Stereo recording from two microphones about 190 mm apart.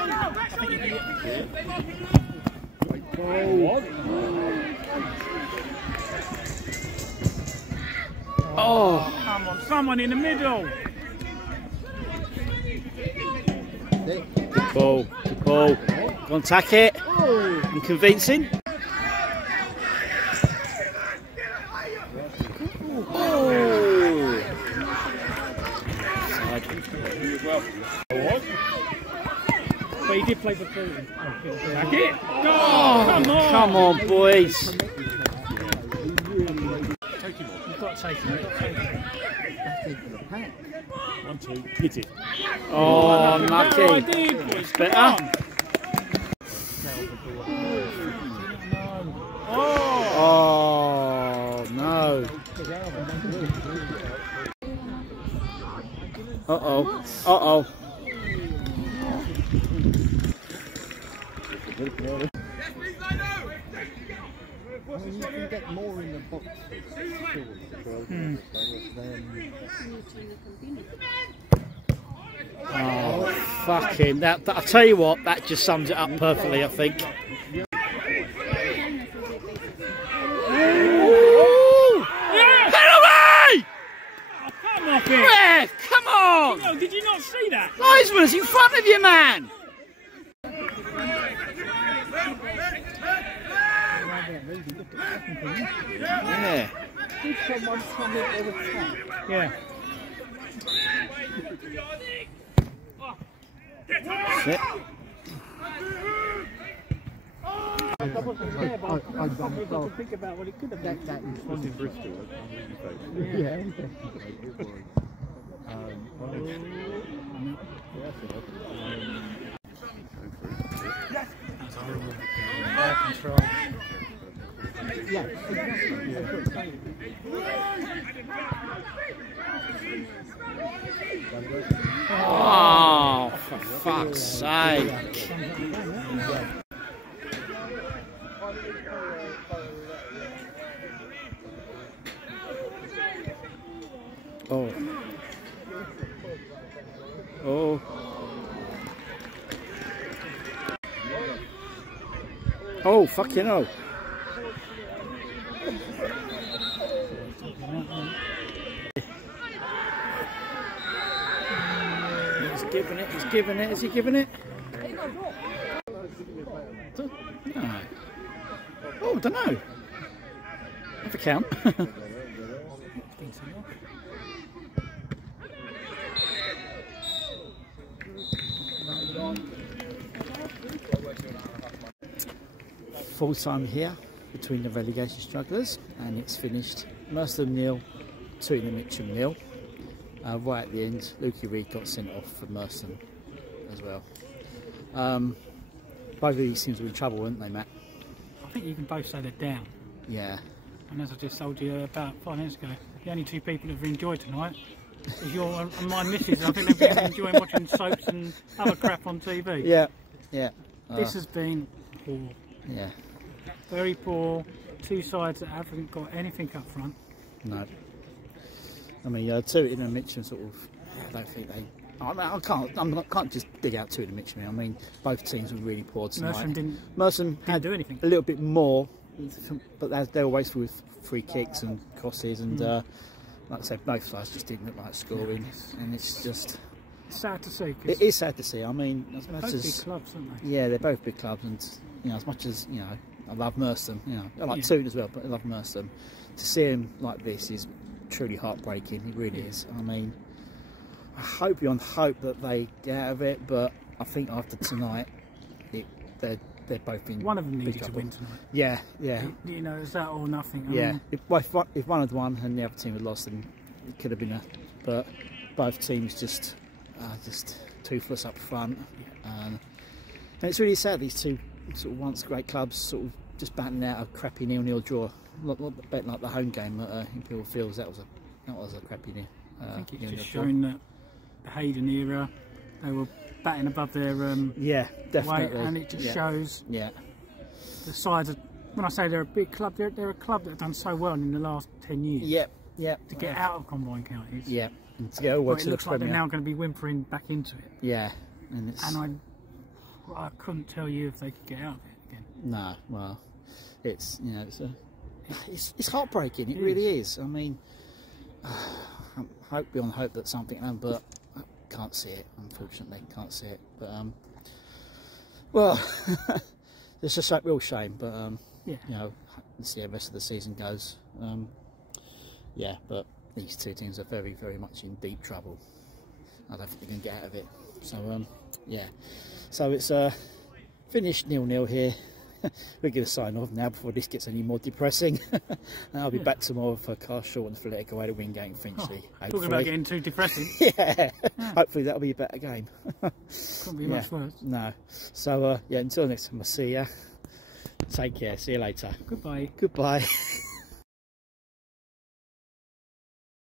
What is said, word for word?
Oh, come on, someone in the middle. Good ball, good ball. Go on, tack it. And convincing. Oh. Side. But he did play for two. Tack it. Oh, come on. Come on, boys. You've got to take it. One, two, hit it. Oh, unlucky. It's better. Oh, no. Uh-oh. Uh-oh. Well, you can get more in the box. Hmm. Oh, fucking that, that! I tell you what, that just sums it up perfectly, I think. Penalty! Oh, come off it! Where? Come on! No, did you not see that? Linesman's in front of you, man! Yeah. Did someone come in with a tap? Yeah. Sit. I, I, I, I don't think about what it could have been. That, that is one in Bristol. Yeah. Yeah. um, yes. That's horrible. Bad control. Yeah, exactly. Yeah. Oh, for fuck's sake. Oh. Oh. Oh, fucking hell. He's giving it, he's giving it, is he giving it? No. Oh, I don't know. Have a count. Full time here between the relegation strugglers, and it's finished Merstham nil, Tooting and Mitcham nil. Uh, right at the end, Lukey Reid got sent off for Merstham as well. Um, both of these teams were in trouble, weren't they, Matt? I think you can both say they're down. Yeah. And as I just told you about five minutes ago, the only two people who've enjoyed tonight is your and my missus. I think they've been yeah. enjoying watching soaps and other crap on T V. Yeah, yeah. Uh, this has been poor. Yeah. Very poor. Two sides that haven't got anything up front. No. I mean, uh, Tooting and Mitcham sort of. I don't think they. I, mean, I can't. I'm not, can't just dig out Tooting and Mitcham. I mean, both teams were really poor tonight. Merstham didn't. Merstham had do anything. A little bit more, but they're always with free kicks and crosses, and mm. uh, like I said, both sides just didn't look like scoring, and it's just sad to see. It is sad to see. I mean, as much both as big clubs, aren't they? Yeah, they're both big clubs, and you know, as much as you know, I love Merstham. You know, I like yeah. Tooting as well, but I love Merstham. To see him like this is truly heartbreaking. It really yeah. is. I mean, I hope beyond hope that they get out of it, but I think after tonight, it, they're they're both in. One of them needed to win tonight. Yeah, yeah. You know, it's that or nothing. I yeah. mean, if, if if one had won and the other team had lost, then it could have been a. But both teams just uh, just toothless up front, yeah. and, and it's really sad. These two sort of once great clubs sort of just battling out a crappy nil nil draw. Not, not a bit like the home game at uh, Imperial Fields. That was a that was a crappy nil. Uh, I think it's just showing that the Hayden era, they were batting above their um, yeah, definitely, weight, and it just yeah. shows yeah. the sides of. When I say they're a big club, they're they're a club that have done so well in the last ten years. Yep, yep. To get out of combined counties. Yeah, and to go over to the Premier. It looks like they're now going to be whimpering back into it. Yeah, and it's. And I, well, I couldn't tell you if they could get out of it again. No, well, it's you know it's a. It's, it's heartbreaking, it, it really is. is. I mean, uh, I hope beyond hope that something happens, but I can't see it, unfortunately. Can't see it. But, um, well, it's just a real shame, but, um, yeah. you know, let's see how the rest of the season goes. Um, yeah, but these two teams are very, very much in deep trouble. I don't think they can get out of it. So, um, yeah. So it's uh, finished nil nil here. We're going to sign off now before this gets any more depressing. And I'll be yeah. back tomorrow for Car Short and Athletic away to Wingate Finchley. Oh, talking about getting too depressing. yeah. yeah. Hopefully that'll be a better game. Couldn't be yeah. much worse. No. So uh, yeah, until next time, I'll see ya. Take care. See you later. Goodbye. Goodbye.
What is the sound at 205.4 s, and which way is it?
Speech, centre (ahead or behind).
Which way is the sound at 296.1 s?
15° right (ahead or behind).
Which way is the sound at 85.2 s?
Centre (ahead or behind).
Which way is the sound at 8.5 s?
10° left (ahead or behind).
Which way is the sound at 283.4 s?
15° right (ahead or behind).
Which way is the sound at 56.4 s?
15° left (ahead or behind).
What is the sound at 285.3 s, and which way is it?
A man's voice, 15° right (ahead or behind).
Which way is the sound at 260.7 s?
15° left (ahead or behind).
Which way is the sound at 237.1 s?
15° right (ahead or behind).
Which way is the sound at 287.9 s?
15° right (ahead or behind).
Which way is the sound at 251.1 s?
15° left (ahead or behind).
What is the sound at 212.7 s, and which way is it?
Speech, 20° left (ahead or behind).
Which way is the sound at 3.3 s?
55° right (ahead or behind).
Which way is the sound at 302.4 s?
20° left (ahead or behind).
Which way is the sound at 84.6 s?
45° right (ahead or behind).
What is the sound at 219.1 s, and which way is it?
Speech, 20° left (ahead or behind).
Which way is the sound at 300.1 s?
10° right (ahead or behind).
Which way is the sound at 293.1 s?
15° right (ahead or behind).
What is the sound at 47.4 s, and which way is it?
Children playing, centre (ahead or behind).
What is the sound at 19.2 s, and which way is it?
Crowd, 70° right (ahead or behind).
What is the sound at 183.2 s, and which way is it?
Speech, 20° left (ahead or behind).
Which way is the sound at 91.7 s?
70° left (ahead or behind).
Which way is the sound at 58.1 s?
85° right.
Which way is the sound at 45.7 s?
70° right (ahead or behind).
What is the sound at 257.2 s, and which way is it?
Speech, 15° right (ahead or behind).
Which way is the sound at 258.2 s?
15° left (ahead or behind).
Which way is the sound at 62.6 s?
Centre (ahead or behind).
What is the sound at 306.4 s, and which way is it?
Speech, 20° left (ahead or behind).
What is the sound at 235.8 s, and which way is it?
Speech, 15° left (ahead or behind).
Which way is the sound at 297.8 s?
20° left (ahead or behind).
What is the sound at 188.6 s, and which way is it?
Speech, 15° left (ahead or behind).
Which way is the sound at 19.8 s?
45° right (ahead or behind).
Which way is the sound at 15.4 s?
Centre (ahead or behind).